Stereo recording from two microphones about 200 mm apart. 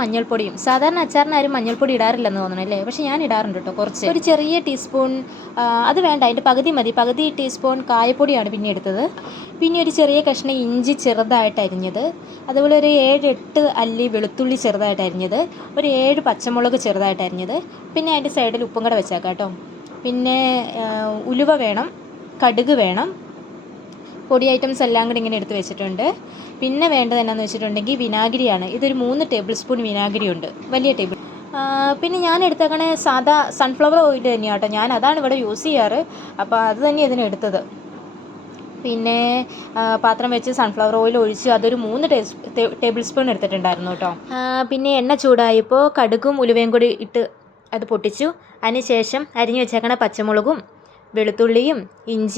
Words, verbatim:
മഞ്ഞൾപ്പൊടിയും. സാധാരണ അച്ചാറിന് ആരും മഞ്ഞൾപ്പൊടി ഇടാറില്ലെന്ന് തോന്നണം അല്ലേ? പക്ഷേ ഞാൻ ഇടാറുണ്ട് കേട്ടോ, കുറച്ച്, ഒരു ചെറിയ ടീസ്പൂൺ. അത് വേണ്ട, അതിൻ്റെ പകുതി മതി. പകുതി ടീസ്പൂൺ കായപ്പൊടിയാണ് പിന്നെ എടുത്തത്. പിന്നെ ഒരു ചെറിയ കഷ്ണം ഇഞ്ചി ചെറുതായിട്ട് അരിഞ്ഞത്, അതുപോലെ ഒരു ഏഴ് എട്ട് അല്ലി വെളുത്തുള്ളി ചെറുതായിട്ട് അരിഞ്ഞത്, ഒരു ഏഴ് പച്ചമുളക് ചെറുതായിട്ട് അരിഞ്ഞത്. പിന്നെ അതിൻ്റെ സൈഡിൽ ഉപ്പും കൂടെ വെച്ചേക്കാം കേട്ടോ. പിന്നെ ഉലുവ വേണം, കടുക് വേണം, പൊടി ഐറ്റംസ് എല്ലാം കൂടി ഇങ്ങനെ എടുത്ത് വെച്ചിട്ടുണ്ട്. പിന്നെ വേണ്ടത് എന്നാന്ന് വെച്ചിട്ടുണ്ടെങ്കിൽ വിനാഗിരിയാണ്. ഇതൊരു മൂന്ന് ടേബിൾ സ്പൂൺ വിനാഗിരി ഉണ്ട്, വലിയ ടേബിൾ. പിന്നെ ഞാൻ എടുത്തേക്കണേ സാധാ സൺഫ്ലവർ ഓയിൽ തന്നെയാണ് കേട്ടോ, ഞാൻ അതാണ് ഇവിടെ യൂസ് ചെയ്യാറ്. അപ്പോൾ അത് തന്നെ ഇതിന് എടുത്തത്. പിന്നെ പാത്രം വെച്ച് സൺഫ്ലവർ ഓയിൽ ഒഴിച്ച് അതൊരു മൂന്ന് ടേബിൾ സ്പൂൺ എടുത്തിട്ടുണ്ടായിരുന്നു കേട്ടോ. പിന്നെ എണ്ണ ചൂടായപ്പോൾ കടുകും ഉലുവയും കൂടി ഇട്ട് അത് പൊട്ടിച്ചു. അതിന് ശേഷം അരിഞ്ഞു വെച്ചേക്കണ പച്ചമുളകും വെളുത്തുള്ളിയും ഇഞ്ചി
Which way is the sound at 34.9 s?
10° left (ahead or behind).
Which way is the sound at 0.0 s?
15° left (ahead or behind).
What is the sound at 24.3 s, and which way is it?
A woman's voice, 20° left (ahead or behind).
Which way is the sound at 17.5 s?
15° left (ahead or behind).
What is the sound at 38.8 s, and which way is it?
A woman's voice, 15° left (ahead or behind).